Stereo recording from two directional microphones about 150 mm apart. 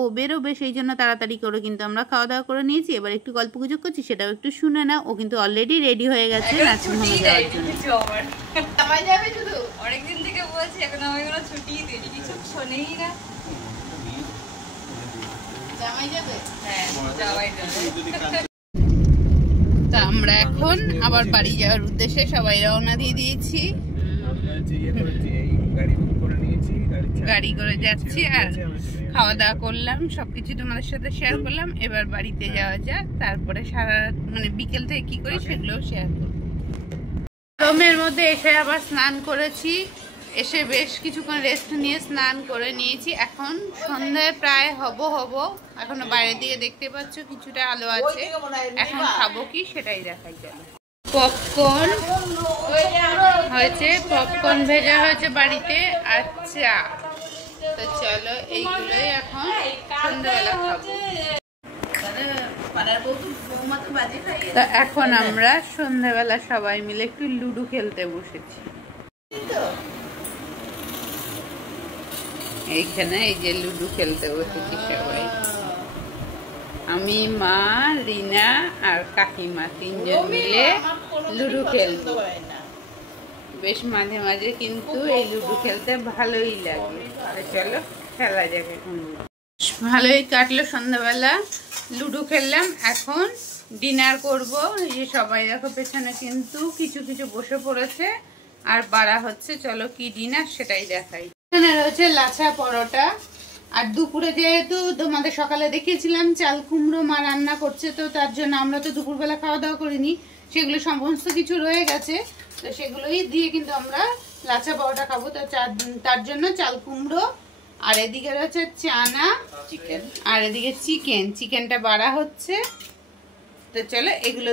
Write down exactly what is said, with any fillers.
ও বেরোবে, সেই জন্য তাড়াতাড়ি করে কিন্তু আমরা খাওয়া দাওয়া করে নিয়েছি। এবার একটু গল্প গুজব করছি, সেটাও একটু শুনে না। ও কিন্তু অলরেডি রেডি হয়ে গেছে নার্সিংহোমে যাওয়ার জন্য। অনেকদিন থেকে বলছি, এখন আমি কোনো ছুটি দিই, কিছু শোনেই না। জামাই যাবে? হ্যাঁ, জামাই যাবে। তা আমরা এখন আবার বাড়ি যাওয়ার উদ্দেশ্যে সবাই রওনা দিয়ে দিয়েছি, গাড়ি করে যাচ্ছি আর খাওয়া দাওয়া করলাম, সবকিছু তোমাদের সাথে শেয়ার করলাম। এবার বাড়িতে যাওয়া যাক, তারপরে সারা মানে বিকেল থেকে কি করি সেগুলো শেয়ার করব। গরমের মধ্যে এসে আবার স্নান করেছি, এসে বেশ কিছুক্ষণ রেস্ট নিয়ে স্নান করে নিয়েছি। এখন সন্ধ্যায় প্রায় হব হব এখনো বাইরের দিকে দেখতে পাচ্ছ কিছুটা আলো আছে। এখন খাবো কি সেটাই দেখাই যাবে। পপকর্ন হয়েছে, পপকর্ন ভেজা হয়েছে বাড়িতে, আর চা। তো চলো এইগুলোই এখন সন্ধ্যাবেলা খাবো। তো এখন আমরা সন্ধ্যাবেলা সবাই মিলে একটু লুডো খেলতে বসেছি। এইখানে এই যে লুডো খেলতে বসেছি সবাই, আমি, মা, রিনা আর কাকিমা তিনজন মিলে লুডো খেলবো। বেশ মাঝে মাঝে কিন্তু এই লুডো খেলতে ভালোই লাগে। চলো খেলা যাক এখন। ভালোই কাটলো সন্ধ্যাবেলা, লুডো খেললাম। এখন ডিনার করব। এই যে সবাই দেখো পেছনে কিন্তু কিছু কিছু বসে পড়েছে আর বাড়া হচ্ছে। চলো কি ডিনার সেটাই দেখাই। এখানে রয়েছে লাচা পরোটা, আর দুপুরে যেহেতু তোমাদের সকালে দেখিয়েছিলাম চাল কুমড়ো মা রান্না করছে, তো তার জন্য আমরা তো দুপুরবেলা খাওয়া দাওয়া করিনি, সেগুলো সমস্ত কিছু রয়ে গেছে। তো সেগুলোই দিয়ে কিন্তু আমরা লাচা পরোটা খাবো। তো তার জন্য চাল কুমড়ো, আর এদিকে রয়েছে চানা চিকেন, আর এদিকে চিকেন চিকেনটা বাড়া হচ্ছে। তো চলো এগুলো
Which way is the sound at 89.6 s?
5° right (ahead or behind).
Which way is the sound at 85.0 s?
20° left (ahead or behind).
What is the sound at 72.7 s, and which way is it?
Speech, 5° right (ahead or behind).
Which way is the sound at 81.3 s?
25° left (ahead or behind).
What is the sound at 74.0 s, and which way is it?
A woman's voice, 15° left (ahead or behind).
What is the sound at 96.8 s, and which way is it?
A woman's voice, 25° right (ahead or behind).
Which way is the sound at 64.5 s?
20° right (ahead or behind).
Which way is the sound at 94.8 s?
20° right (ahead or behind).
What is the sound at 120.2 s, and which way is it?
A woman's voice, centre (ahead or behind).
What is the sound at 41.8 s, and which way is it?
A woman's voice, centre (ahead or behind).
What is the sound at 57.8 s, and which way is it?
Speech, 10° right (ahead or behind).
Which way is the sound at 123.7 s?
5° right (ahead or behind).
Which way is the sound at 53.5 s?
Centre (ahead or behind).